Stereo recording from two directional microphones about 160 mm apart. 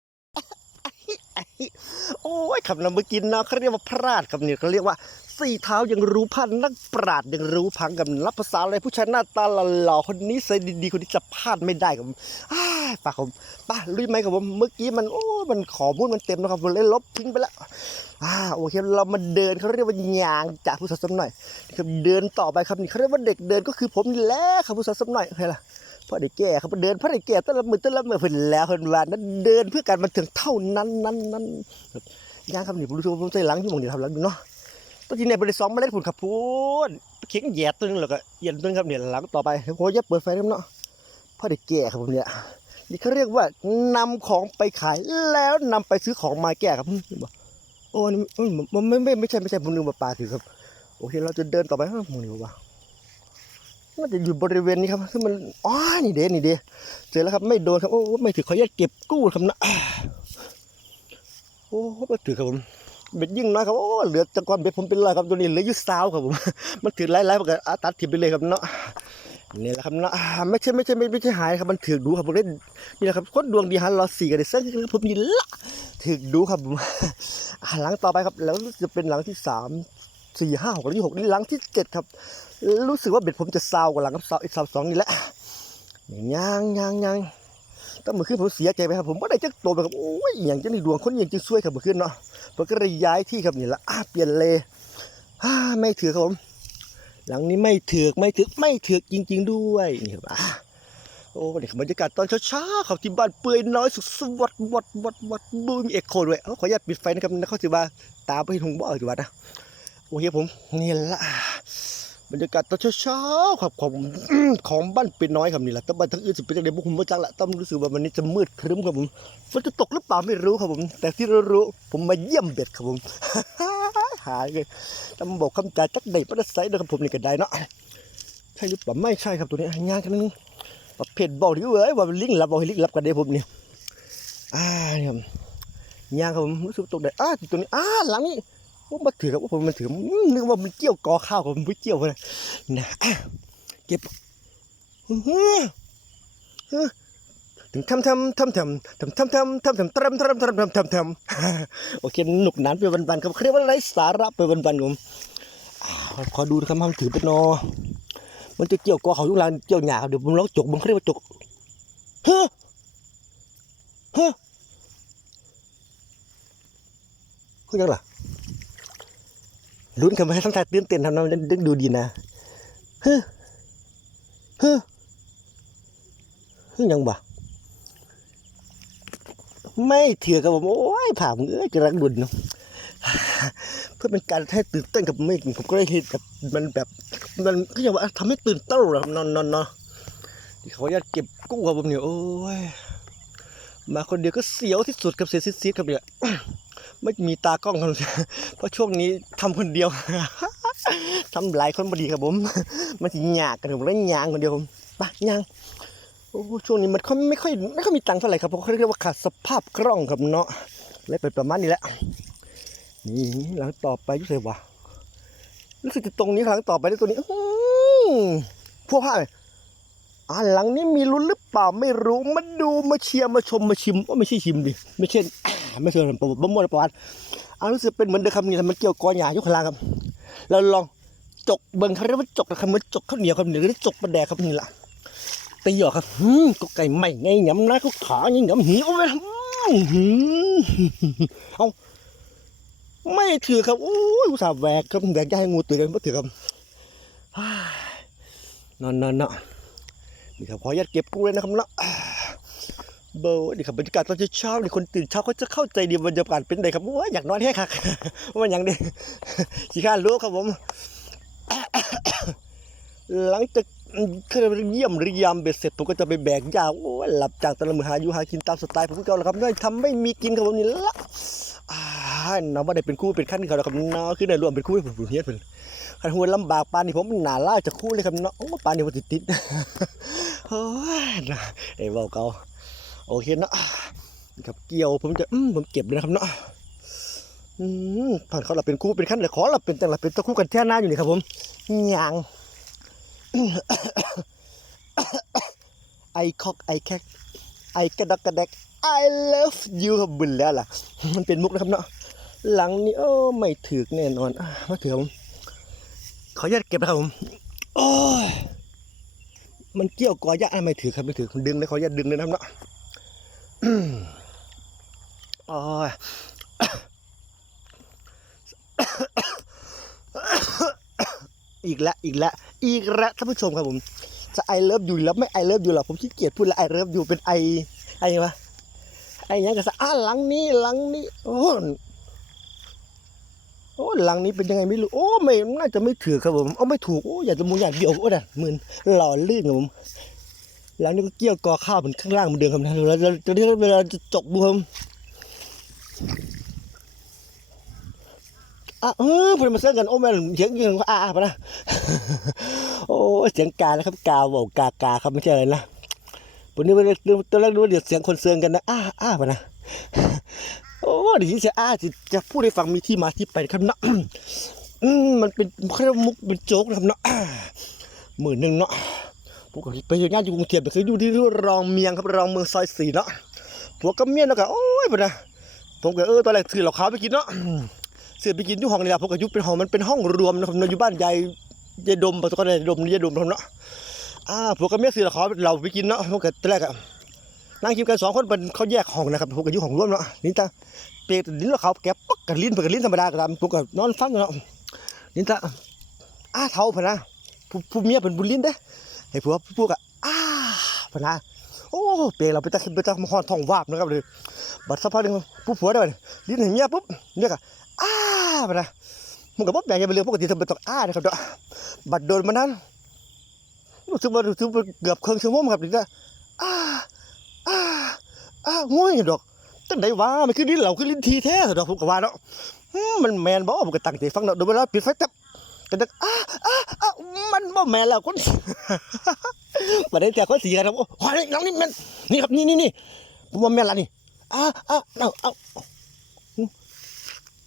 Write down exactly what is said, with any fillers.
โอ้ยครับเราเมื่อกี้นะเขาเรียกว่าพลาดครับเนี่ยเขาเรียกว่าสี่เท้ายังรู้พันนักปราชญ์ยังรู้พังกับรับภาษาอะไรผู้ชายหน้าตาหล่อคนนี้ใส่ดีๆคนนี้จะพลาดไม่ได้ครับฝากผมป้าลุยไหมครับผมเมื่อกี้มันโอ้มันขอมุ่นมันเต็มนะครับผมเลยลบทิ้งไปแล้วอ่าโอเคเรามาเดินเขาเรียกว่าหยางจากผู้สาวสมหน่อยครับเดินต่อไปครับนี่เขาเรียกว่าเด็กเดินก็คือผมนี่แหละครับผู้สาวสมหน่อยใช่ล่ะพ่อเด็กแก่เขาเดินพ่อเด็กแก่ต้นละมือต้นละมือเพิ่นแล้วเพิ่นว่านั้นเดินเพื่อการบันเทิงเท่านั้นนั้นนั้นย่างครับนี่ผมรู้สึกผมใจหลังที่มองนี่ทำหลังอยู่เนาะตัวที่เนี่ยบริษัทมาเล่นผลขับพูดเข็งแย่ตัวนึงแล้วก็เย็นตัวนึงครับเนี่ยหลังต่อไปโอ้ยเปิดไฟแล้วเนาะพ่อเด็กแก่ครับผมเนี่ยนี่เขาเรียกว่านำของไปขายแล้วนำไปซื้อของมาแก่ครับโอ้นี่มันไม่ไม่ไม่ใช่ไม่ใช่ผมนึกว่าปลาถือครับโอเคเราจะเดินต่อไปครับมองนี่ว่ามันจะอยู่บริเวณนี้ครับคือมันอ๋อนี่เด้นี่เด้เจอแล้วครับไม่โดนครับโอ้ไม่ถือขออนุญาตเก็บกู้ครับนะโอ้ไม่ถือครับผมเบ็ดยิ่งน้อยครับโอ้เหลือจังกรเบ็ดผมเป็นไรครับตัวนี้เหลืออยู่สาวครับผมมันถือไล่ๆมันก็ตัดถิ่นไปเลยครับเนาะนี่แหละครับเนาะไม่ใช่ไม่ใช่ไม่ไม่ใช่หายครับมันถือดูครับผมเล่นนี่แหละครับคนดวงดีฮันรอสี่กันเลยซึ่งผมนี่ละถือดูครับผมหลังต่อไปครับแล้วจะเป็นหลังที่สามสี่ห้าหกหลังที่หกนี่หลังที่เจ็ดครับรู้สึกว่าเบ็ดผมจะซาวกว่าหลังครับซาวอีกซาวสองนี่แหละยังยังยังตั้งเมื่อคืนผมเสียใจไปครับผมไม่ได้จักโตไปครับโอ้ยอย่างจะนี่ดวงคนอย่างจะช่วยครับเมื่อคืนเนาะผมก็เลยย้ายที่ครับนี่ละอ่ะเปลี่ยนเลยอ่าไม่ถือครับผมหลังนี้ไม่ถือไม่ถือไม่ถือจริงๆด้วยนี่ครับอ่ะโอ้เด็กบรรยากาศตอนเช้าๆครับที่บ้านเปื่อยน้อยสุดสวัดวัดวัดวัดบูมีเอ็กโคด้วยเอาขออนุญาตปิดไฟนะครับนะเขาจะว่าตาไปหงบ่ออยู่วัดนะโอเคผมนี่ละบรรยากาศตอนเช้าๆครับของของบ้านเป็นน้อยครับนี่แหละแต่บ้านทั้งอื่นสิเป็นอย่างไรบุคคลไม่จังละต้องรู้สึกว่าวันนี้จะมืดครึ้มครับผมฝนจะตกหรือเปล่าไม่รู้ครับผมแต่ที่รู้ผมมาเยี่ยมเบ็ดครับผมหายเลยตำบอกคำจ่าจักได้ประไซด์นะครับผมนี่ก็ได้เนาะใช่หรือเปล่าไม่ใช่ครับตัวนี้งานกันนึงประเภทบอกที่เอ้ยว่าลิงลับบอกให้ลิงลับกันได้ผมเนี่ยอ่าเนี่ยงานครับผมรู้สึกตกได้อ่าตัวนี้อ่าหลังนี้ผมมาถือครับว่าผมมันถือนึกว่ามันเกี่ยวกอข้าวกับมันไม่เกี่ยวเลยนะเก็บถึงทำทำทำทำทำทำทำทำทำทำทำทำทำทำทำทำโอเคหนุกหนานไปวันๆครับเรียกว่าไร้สาระไปวันๆผมขอดูคำคำถือเป็นนอมันจะเกี่ยวกอเขาทุกลานเกี่ยวหยาเดี๋ยวผมล็อกจกมันเรียกว่าจกเฮ้เฮ้คือยังล่ะลุ้นกันมาให้ทั้งใจตื่นเต้นทำน้ำดึงดูดีนะเฮ้เฮ้เฮ้ยังบ่ไม่เถื่อกับผมโอ้ยผ่ามึงเอ้ยจะรักดุนเนาะเพื่อเป็นการให้ตื่นเต้นกับไม่ผมก็ได้เห็นแบบมันแบบมันก็อย่างว่าทำให้ตื่นเต้นแบบนอนนอนเนาะที่เขาอยากเก็บกุ้งกับผมเนี่ยโอ้ยมาคนเดียวก็เสียวที่สุดกับเสียซิดๆครับเนี่ยไม่มีตากล้องครับเพราะช่วงนี้ทำคนเดียวทำหลายคนพอดีครับผมมันสิหยากกันผมแล้วยางคนเดียวผมปะยางโอ้ช่วงนี้มันเขาไม่ค่อยไม่ค่อยมีตังค์เท่าไหร่ครับเพราะเขาเรียกว่าขาดสภาพคล่องครับเนาะเลยไปประมาณนี้แหละนี่หลังต่อไปยุ่งเลยวะรู้สึกจะตรงนี้หลังต่อไปได้ตัวนี้พวกผ้า อ่าหลังนี้มีลุ้นหรือเปล่าไม่รู้มาดูมาเชียร์มาชมมาชิมก็ไม่ใช่ชิมดิไม่ใช่ไม่เชิญประวัติบ้ามั่วประวัติอ่ารู้สึกเป็นเหมือนเดิมคำนี้มันเกี่ยวกอหยายุคลาครับเราลองจกเบิ้งเขาเรียกว่าจกนะครับเหมือนจกข้าวเหนียวครับหรือจกปลาแดกครับนี่แหละตีหยอกครับหืมก็ไก่ใหม่ไงหยำนะเขาขาอย่างหยำหิวเอาไปหืมเอาไม่ถือครับโอ้ยอุตส่าห์แหวกครับแหวกย่าให้งูตื่นกันไม่ถือครับนอนนอนเนาะนี่ครับขอยัดเก็บกุ้งเลยนะครับเนาะเบอร์นี่ครับบรรยากาศตอนเช้านี่คนตื่นเช้าเขาจะเข้าใจดีบรรยากาศเป็นไงครับว่าอยากนอนแค่คักว่าอย่างนี้ขี้ข้ารู้ครับผมหลังจากเคยเยี่ยมริยามเบ็ดเสร็จผมก็จะไปแบกยาโอ้หลับจากตะละมือหาอยู่หากินตามสไตล์ผมก็แล้วครับนี่ทำไม่มีกินครับผมนี่ละอ่าน้องว่าได้เป็นคู่เป็นขั้นเขาแล้วครับน้องคือได้รวมเป็นคู่ให้ผมเฮี้ยเป็นขันหัวลำบากปานนี่ผมหนาล่าจะคู่เลยครับน้องปานนี่มันติดติดโอ้ยนะไอ้เบาเก่าโอเคเนาะกับเกี่ยวผมจะอืมผมเก็บเลยนะครับเนาะอืมผ่านเขาเราเป็นคู่เป็นขั้นเลยขอเราเป็นแต่เราเป็นตัวคู่กันแท่หน้าอยู่นี่ครับผมยางไอคอกไอแคกไอกระดักกระแดก I love you ครับบุญแล้วล่ะมันเป็นมุกนะครับเนาะหลังนี้โอ้ไม่ถือแน่นอนมาถือผมขออนุญาตเก็บนะครับผมโอ้ยมันเกี่ยวกอยะไม่ถือครับไม่ถือมันดึงเลยขออนุญาตดึงเลยนะครับเนาะโอ้ยอีกแล้วอีกแล้วอีกแล้วท่านผู้ชมครับผมจะไอเลิฟอยู่แล้วไม่ไอเลิฟอยู่หรอกผมขี้เกียจพูดแล้วไอเลิฟอยู่เป็นไอไอวะไอยังกับสะอ้าหลังนี้หลังนี้โอ้โอ้หลังนี้เป็นยังไงไม่รู้โอ้ไม่น่าจะไม่ถือครับผมโอ้ไม่ถูกโอ้อยากจะมูอยากเดี่ยวโอ้ด่ะมือหล่อลื่นครับผมหลังนี้ก็เกี่ยวกอข้าวเหมือนข้างล่างเหมือนเดิมครับนะเราจะเรียกเวลาจะจกดูครับอ่ะเออพอมาเส้นกันโอ้แม่เสียงยิงอ่ะอ่ะไปนะโอ้เสียงกานะครับกาบอกกากาครับไม่ใช่เลยนะวันนี้ตอนแรกดูเดี๋ยวเสียงคนเซิงกันนะอ่ะอ่ะไปนะโอ้เดี๋ยวจะอ่ะจะพูดให้ฟังมีที่มาที่ไปครับเนาะอืมมันเป็นแค่มุกเป็นโจ๊กนะครับเนาะหมื่นหนึ่งเนาะพวกไปอยู่งานอยู่กรุงเทพไปเคยอยู่ที่รองเมียงครับรองเมืองซอยสี่เนาะพวกก็เมียนแล้วก็โอ้ยไปนะผมก็เออตอนแรกถือเหล้าขาวไปกินเนาะเสือไปกินที่ห้องนี่แหละพวกอายุเป็นห้องมันเป็นห้องรวมนะครับอยู่บ้านยายยายดมปะก็ได้ดมยายดมทำเนาะอ่าพวกก็เมียเสือเหล้าขาวเราไปกินเนาะพวกก็ตอนแรกอะนั่งกินกันสองคนเป็นเขาแยกห้องนะครับพวกอายุห้องรวมเนาะนี่ตาเปรตลิ้นเหล้าขาวแกะปักกับลิ้นเปรตลิ้นธรรมดาก็ตามพวกก็นอนฟังเนาะนี่ตาอ้าเท้าพนะผู้เมียเป็นบุญลิ้นเด้ไอ้พวกพวกอะอ้าพนะโอ้เปรตเราไปตะไปตะมาห่อนท้องวาบนะครับเลยบัดสักพักนึงผู้ผัวได้ไหมลิ้นเห็นเมียปุ๊บเนี่ยก็อ้าพนะมันก็บอกแบบอย่างเป็นเรื่องปกติทำเป็นต้องอ้านะครับเนาะบัดโดนมานั้นรู้สึกว่ารู้สึกว่าเกือบครึ่งชั่วโมงครับนี่ก็อ้าอ้าอ้าง่วงอย่างดอกตั้งแต่ว่ามันคือลิ้นเราคือลิ้นทีแท้สุดดอกผมก็ว่าเนาะมันแมนบอกผมก็ตั้งใจฟังเนาะโดยเวลาปิดไฟตับแต่ดักอ้าอ้าอ้ามันบ่แมนแล้วคนมาได้แต่คนสีกันครับโอ้ยน้องนี่แมนนี่ครับนี่นี่นี่ผมว่าแมนละนี่อ้าอ้าเอาเอา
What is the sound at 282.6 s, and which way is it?
Cricket, 20° right (ahead or behind).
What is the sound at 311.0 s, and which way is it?
Speech, 30° left (ahead or behind).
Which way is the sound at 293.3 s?
30° left (ahead or behind).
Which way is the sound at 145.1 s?
65° left (ahead or behind).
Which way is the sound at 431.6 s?
35° left (ahead or behind).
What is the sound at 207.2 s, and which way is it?
Speech, 30° left (ahead or behind).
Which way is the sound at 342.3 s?
50° left (ahead or behind).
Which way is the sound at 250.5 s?
15° left (ahead or behind).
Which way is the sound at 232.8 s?
35° left (ahead or behind).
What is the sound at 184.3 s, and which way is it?
Speech, 20° left (ahead or behind).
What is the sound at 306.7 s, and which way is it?
Speech, 35° left (ahead or behind).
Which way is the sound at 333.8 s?
30° left (ahead or behind).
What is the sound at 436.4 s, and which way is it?
Speech, 55° left (ahead or behind).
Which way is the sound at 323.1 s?
20° left (ahead or behind).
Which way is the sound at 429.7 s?
40° left (ahead or behind).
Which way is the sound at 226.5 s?
35° left (ahead or behind).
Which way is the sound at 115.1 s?
20° right (ahead or behind).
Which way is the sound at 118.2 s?
15° left (ahead or behind).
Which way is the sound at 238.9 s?
30° left (ahead or behind).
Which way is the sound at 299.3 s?
25° left (ahead or behind).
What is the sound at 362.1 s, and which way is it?
Speech, 15° left (ahead or behind).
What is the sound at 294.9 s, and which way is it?
Cough, 30° left (ahead or behind).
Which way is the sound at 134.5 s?
60° left (ahead or behind).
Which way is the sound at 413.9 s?
20° left (ahead or behind).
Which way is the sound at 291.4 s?
30° left (ahead or behind).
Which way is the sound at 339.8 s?
45° left (ahead or behind).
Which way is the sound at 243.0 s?
40° left (ahead or behind).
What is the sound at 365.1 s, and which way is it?
Speech, 25° left (ahead or behind).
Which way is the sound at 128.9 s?
45° left (ahead or behind).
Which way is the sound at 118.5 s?
30° left (ahead or behind).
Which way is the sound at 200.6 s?
25° left (ahead or behind).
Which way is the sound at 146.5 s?
20° left (ahead or behind).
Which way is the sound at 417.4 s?
20° left (ahead or behind).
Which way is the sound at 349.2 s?
40° left (ahead or behind).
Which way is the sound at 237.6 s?
55° left (ahead or behind).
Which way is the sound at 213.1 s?
35° left (ahead or behind).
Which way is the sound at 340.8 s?
50° left (ahead or behind).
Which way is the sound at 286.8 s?
20° left (ahead or behind).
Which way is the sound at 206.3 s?
20° left (ahead or behind).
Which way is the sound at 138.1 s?
30° left (ahead or behind).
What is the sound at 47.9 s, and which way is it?
A man's voice, 40° left (ahead or behind).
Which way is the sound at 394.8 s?
15° left (ahead or behind).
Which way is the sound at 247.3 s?
30° left (ahead or behind).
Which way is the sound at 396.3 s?
20° left (ahead or behind).